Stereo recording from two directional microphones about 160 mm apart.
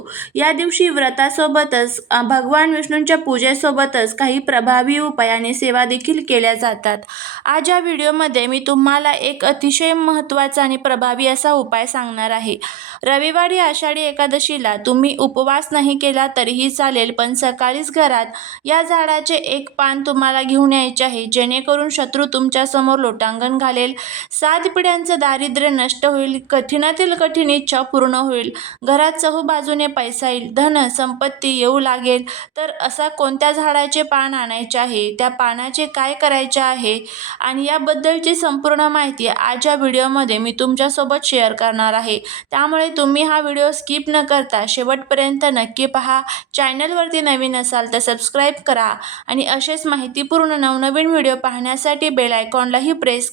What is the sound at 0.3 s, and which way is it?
A woman's voice, 15° right (ahead or behind).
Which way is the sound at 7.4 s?
60° right (ahead or behind).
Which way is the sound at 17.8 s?
50° right (ahead or behind).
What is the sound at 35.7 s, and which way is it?
Speech, 45° right (ahead or behind).